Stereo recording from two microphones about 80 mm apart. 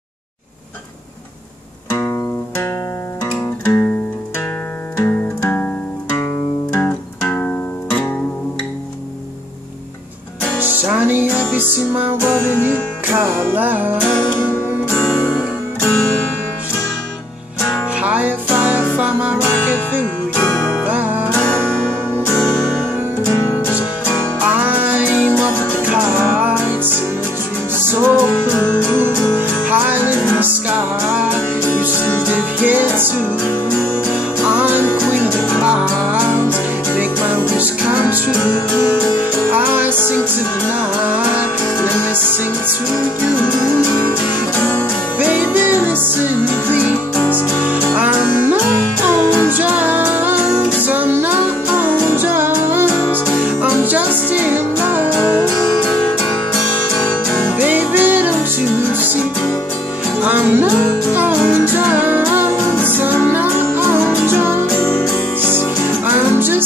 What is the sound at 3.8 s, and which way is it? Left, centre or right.
Music, left.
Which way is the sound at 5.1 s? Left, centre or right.
Left.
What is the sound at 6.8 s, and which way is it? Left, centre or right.
Music, centre.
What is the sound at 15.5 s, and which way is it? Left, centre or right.
Music, left.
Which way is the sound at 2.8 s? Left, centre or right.
Left.